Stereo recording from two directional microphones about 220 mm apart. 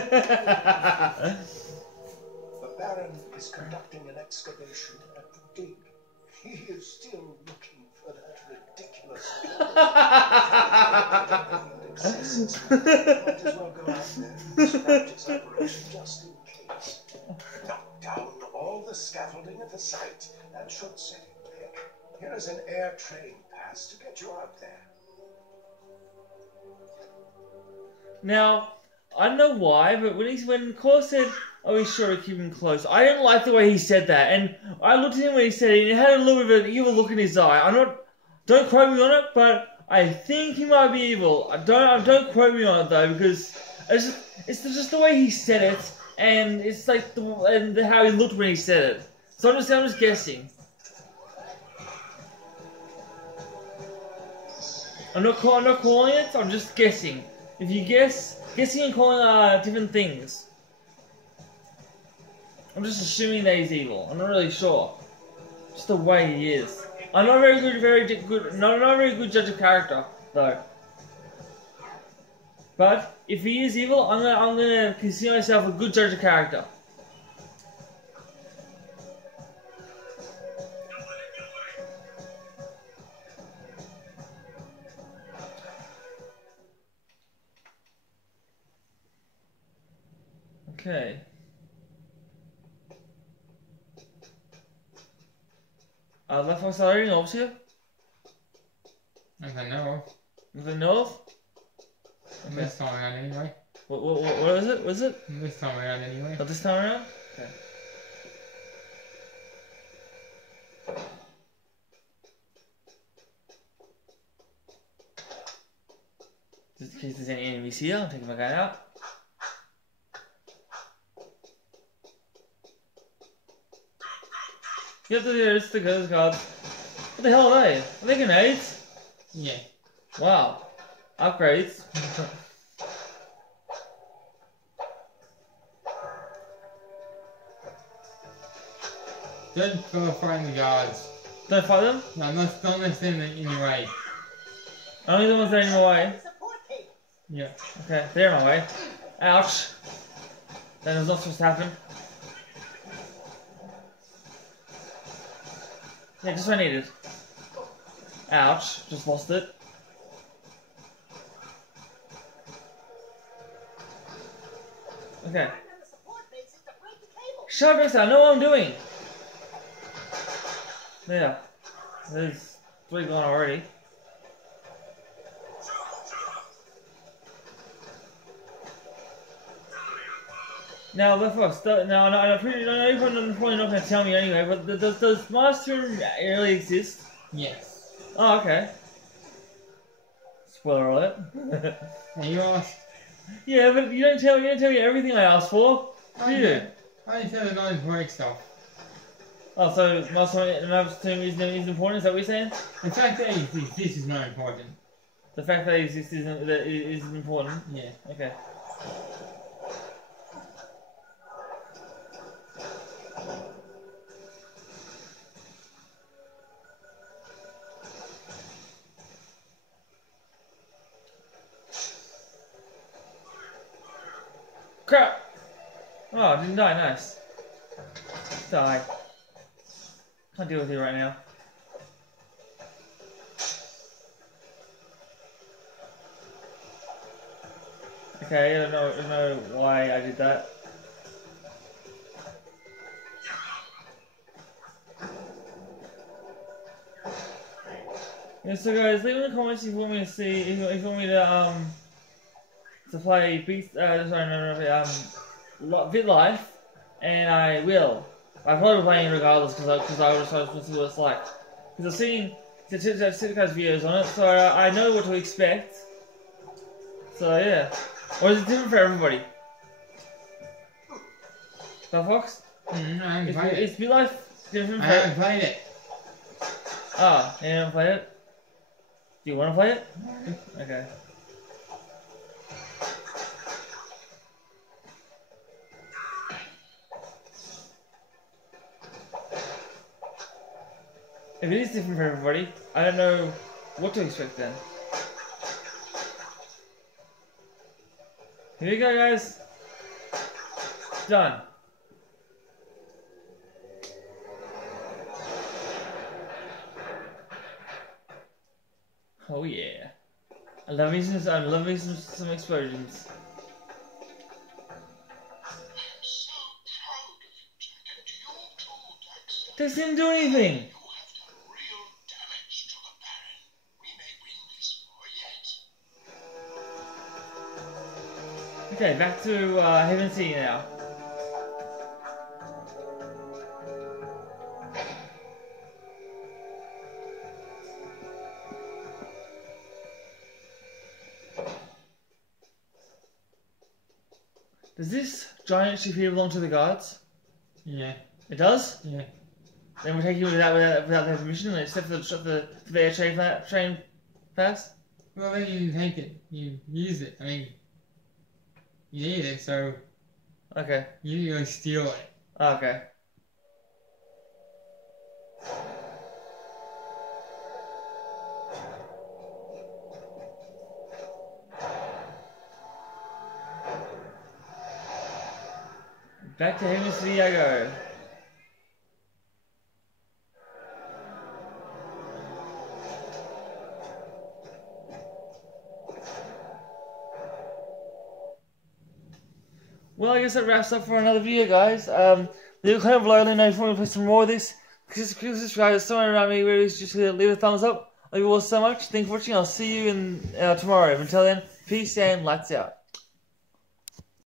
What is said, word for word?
The Baron is conducting an excavation at the dig. He is still looking for that ridiculous existence. Might as well go out there and disrupt his operation just in case. Knock down all the scaffolding at the site. That should set him back. Here is an air train pass to get you out there. Now, I don't know why, but when he, when Cor said, "Oh, he's sure to keep him close," I didn't like the way he said that, and I looked at him when he said it, and he had a little bit of an evil look in his eye. I'm not, don't quote me on it, but I think he might be evil. I don't, don't quote me on it though, because it's just, it's just the way he said it, and it's like the and the, how he looked when he said it. So I'm just, I'm just guessing. I'm not, I'm not calling it. I'm just guessing. If you guess, guessing and calling are different things. I'm just assuming that he's evil. I'm not really sure. Just the way he is. I'm not very good, very good, not, not a very good judge of character, though. But if he is evil, I'm gonna, I'm gonna consider myself a good judge of character. Okay. Uh, left accelerating orbs here? As I know of. As I know of? Okay. This time around anyway. What, what, what, what is it? What is it? This time around anyway. Oh, this time around? Okay. Just in case there's any enemies here, I'm taking my gun out. Yep, there's the ghost guards. What the hell are they? Are they grenades? Yeah. Wow. Upgrades. Don't go fighting the guards. Don't fight them? No, not, not necessarily in your way. Only the ones that are in my way? Yeah. Okay, they're in my way. Ouch. That was not supposed to happen. Yeah, just what I needed. Ouch, just lost it. Okay. Shut up, I know what I'm doing. Yeah. There's three gone already. Now, left fox. Now, no, I'm pretty. I know you're probably not going to tell me anyway. But does does Mars two really exist? Yes. Oh, okay. Spoiler alert. And you asked. Yeah, but you don't tell me. You don't tell me everything I asked for. Do you? I didn't tell the non-important stuff. Oh, so Mars two isn't, isn't important? Is that what you're saying? The fact that it exists is not important. The fact that it exists isn't that it isn't important. Yeah. Okay. Crap! Oh, I didn't die, nice. Die. Can't deal with you right now. Okay, I don't know, I don't know why I did that. Yeah, so guys, leave in the comments if you want me to see, if you, if you want me to um to play Beast, uh, sorry, no, no, no, um, VidLife, and I will. I'll probably be playing regardless because I because I just want to see what it's like. Because I've seen I've seen guys' videos on it, so I, I know what to expect. So yeah. Or is it different for everybody? Starfox? Mm, I haven't played it. Is VidLife different for... I haven't played it. Ah, you haven't played it? Do you want to play it? No. Okay. If it is different for everybody, I don't know what to expect then. Here we go, guys. Done. Oh yeah. I love me some. I love me some some explosions. This didn't do anything. Okay, back to uh, Heaven City now. Does this giant ship here belong to the guards? Yeah. It does? Yeah. Then we're taking it without, without, without their permission, except for the, for the, for the air train, train pass? Well, then you take it. You use it. I mean... You need it, so... Okay. You need to go steal it. Okay. Back to Heaven City I go. Well, I guess that wraps up for another video, guys. Um, leave a comment below, let me know if you want me to play some more of this. Just subscribe, somewhere around me, where just leave a thumbs up. I love you all so much. Thanks for watching. I'll see you in uh, tomorrow. Until then, peace and lights out.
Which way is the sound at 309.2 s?
55° left (ahead or behind).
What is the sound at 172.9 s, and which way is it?
Speech, 55° left (ahead or behind).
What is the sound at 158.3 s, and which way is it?
A man's voice, 60° left (ahead or behind).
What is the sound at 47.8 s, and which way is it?
A man's voice, 60° left (ahead or behind).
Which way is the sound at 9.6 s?
60° left (ahead or behind).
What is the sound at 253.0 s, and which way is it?
A man's voice, 55° left (ahead or behind).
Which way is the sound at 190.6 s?
55° left (ahead or behind).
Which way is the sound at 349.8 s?
60° left (ahead or behind).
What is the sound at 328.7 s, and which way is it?
Speech, 60° left (ahead or behind).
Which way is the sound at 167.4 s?
60° left (ahead or behind).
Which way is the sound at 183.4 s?
55° left (ahead or behind).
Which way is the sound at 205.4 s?
55° left (ahead or behind).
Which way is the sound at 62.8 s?
60° left (ahead or behind).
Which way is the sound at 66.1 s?
55° left (ahead or behind).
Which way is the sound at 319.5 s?
55° left (ahead or behind).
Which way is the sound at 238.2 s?
55° left (ahead or behind).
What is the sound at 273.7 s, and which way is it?
Speech, 55° left (ahead or behind).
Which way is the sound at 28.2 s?
60° left (ahead or behind).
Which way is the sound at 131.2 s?
55° left (ahead or behind).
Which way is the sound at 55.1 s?
55° left (ahead or behind).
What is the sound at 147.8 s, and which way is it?
A man's voice, 60° left (ahead or behind).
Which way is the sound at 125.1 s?
55° left (ahead or behind).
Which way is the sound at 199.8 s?
55° left (ahead or behind).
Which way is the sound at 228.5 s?
60° left (ahead or behind).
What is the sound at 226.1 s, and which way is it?
Speech, 55° left (ahead or behind).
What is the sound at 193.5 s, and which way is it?
Speech, 55° left (ahead or behind).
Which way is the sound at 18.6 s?
20° left (ahead or behind).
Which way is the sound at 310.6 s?
55° left (ahead or behind).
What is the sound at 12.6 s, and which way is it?
Speech, 60° left (ahead or behind).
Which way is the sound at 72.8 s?
60° left (ahead or behind).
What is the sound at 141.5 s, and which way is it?
Speech, 55° left (ahead or behind).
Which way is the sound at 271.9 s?
55° left (ahead or behind).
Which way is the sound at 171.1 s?
60° left (ahead or behind).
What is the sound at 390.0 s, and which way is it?
A man's voice, 60° left (ahead or behind).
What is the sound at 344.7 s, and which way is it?
Speech, 60° left (ahead or behind).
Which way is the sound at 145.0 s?
55° left (ahead or behind).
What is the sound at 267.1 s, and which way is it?
Speech, 55° left (ahead or behind).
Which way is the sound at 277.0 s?
55° left (ahead or behind).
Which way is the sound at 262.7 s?
55° left (ahead or behind).